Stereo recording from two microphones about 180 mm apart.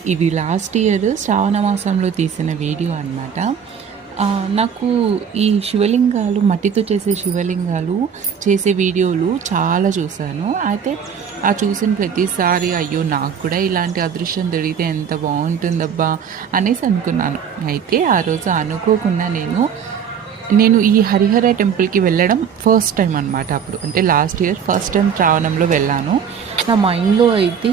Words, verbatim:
ఇవి last year శ్రావణ మాసంలో తీసిన వీడియో అన్నమాట. నాకు ఈ శివలింగాలు మట్టితో చేసే శివలింగాలు చేసే వీడియోలు చాలా చూశాను. అయితే ఆ చూసిన ప్రతిసారి అయ్యో నాకు కూడా ఇలాంటి అదృష్టం దొరికితే ఎంత బాగుంటుందబ్బా అనేసి అనుకున్నాను. అయితే ఆ రోజు అనుకోకుండా నేను నేను ఈ హరిహర టెంపుల్కి వెళ్ళడం ఫస్ట్ టైం అనమాట. అప్పుడు అంటే లాస్ట్ ఇయర్ ఫస్ట్ టైం శ్రావణంలో వెళ్ళాను. నా మైండ్లో అయితే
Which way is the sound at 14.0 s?
55° right (ahead or behind).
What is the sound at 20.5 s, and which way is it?
Speech, 55° right (ahead or behind).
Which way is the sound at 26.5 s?
30° right (ahead or behind).